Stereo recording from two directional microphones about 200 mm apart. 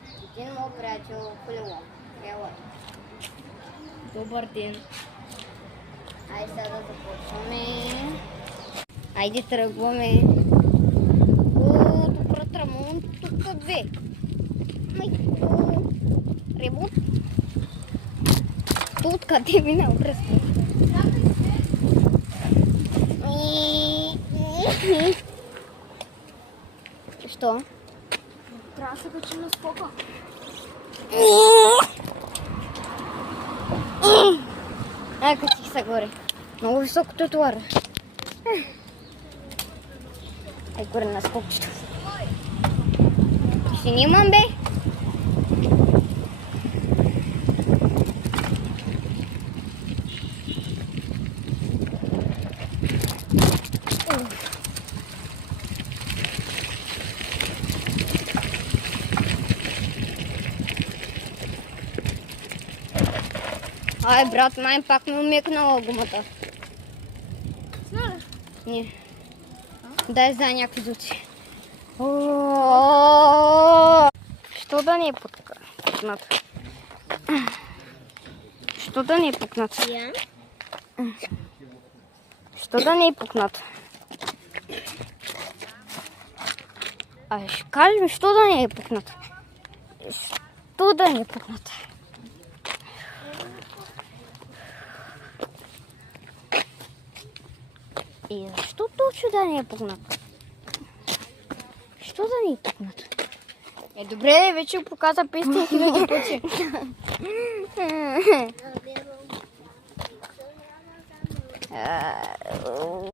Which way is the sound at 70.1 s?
40° left (ahead or behind).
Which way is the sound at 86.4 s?
60° right (ahead or behind).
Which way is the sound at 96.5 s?
50° right (ahead or behind).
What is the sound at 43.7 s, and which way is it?
A child's voice, 35° left (ahead or behind).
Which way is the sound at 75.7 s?
25° right (ahead or behind).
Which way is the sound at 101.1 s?
35° right (ahead or behind).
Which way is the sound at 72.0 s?
15° left (ahead or behind).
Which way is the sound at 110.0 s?
20° right (ahead or behind).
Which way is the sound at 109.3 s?
25° right (ahead or behind).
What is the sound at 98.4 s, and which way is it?
Speech, 25° right (ahead or behind).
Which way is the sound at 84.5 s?
50° right (ahead or behind).